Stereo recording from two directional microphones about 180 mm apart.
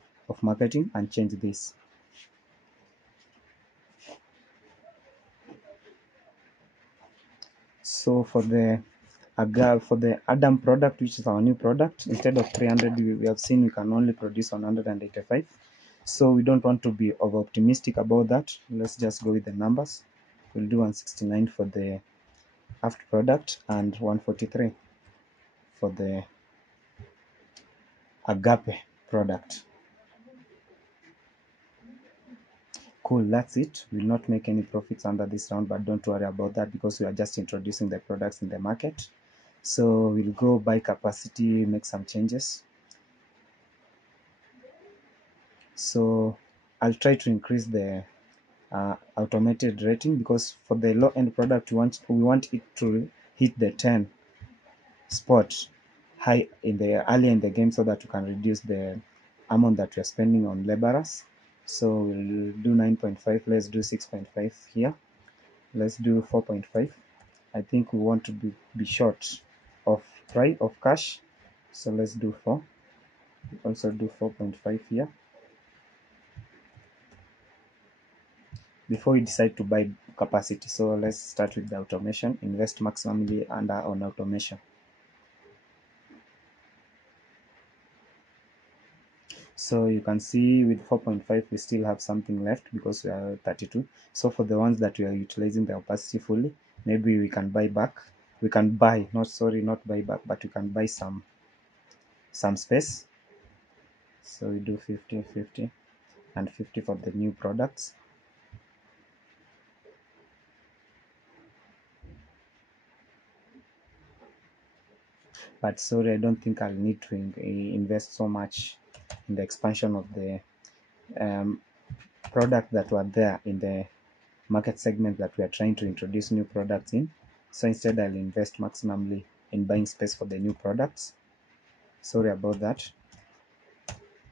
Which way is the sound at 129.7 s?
20° left (ahead or behind).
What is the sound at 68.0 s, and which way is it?
Speech, 15° left (ahead or behind).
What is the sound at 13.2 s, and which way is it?
Speech, 20° left (ahead or behind).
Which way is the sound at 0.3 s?
15° left (ahead or behind).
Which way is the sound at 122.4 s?
20° left (ahead or behind).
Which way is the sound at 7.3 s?
15° left (ahead or behind).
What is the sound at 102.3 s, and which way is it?
Speech, 15° left (ahead or behind).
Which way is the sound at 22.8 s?
15° left (ahead or behind).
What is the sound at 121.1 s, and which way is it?
Speech, 15° left (ahead or behind).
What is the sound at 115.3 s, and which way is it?
Speech, 15° left (ahead or behind).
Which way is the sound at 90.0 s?
15° left (ahead or behind).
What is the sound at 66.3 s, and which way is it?
Speech, 15° left (ahead or behind).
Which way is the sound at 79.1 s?
20° left (ahead or behind).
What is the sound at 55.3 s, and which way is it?
Speech, 20° left (ahead or behind).